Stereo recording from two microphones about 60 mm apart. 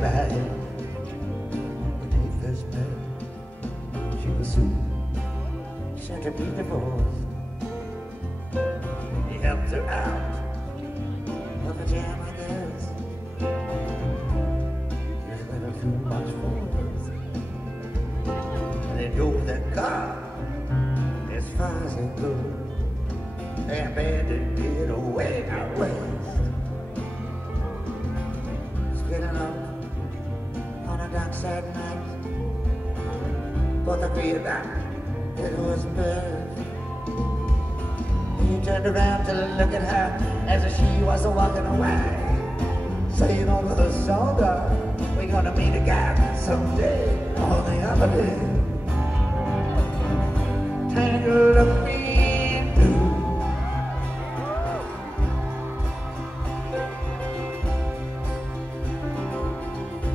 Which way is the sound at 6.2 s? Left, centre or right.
Left.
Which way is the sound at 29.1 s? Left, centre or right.
Left.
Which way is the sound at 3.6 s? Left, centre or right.
Left.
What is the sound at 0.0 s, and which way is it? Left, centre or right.
Music, left.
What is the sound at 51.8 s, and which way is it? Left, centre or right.
Music, left.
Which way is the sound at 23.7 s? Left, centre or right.
Left.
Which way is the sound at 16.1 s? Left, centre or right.
Left.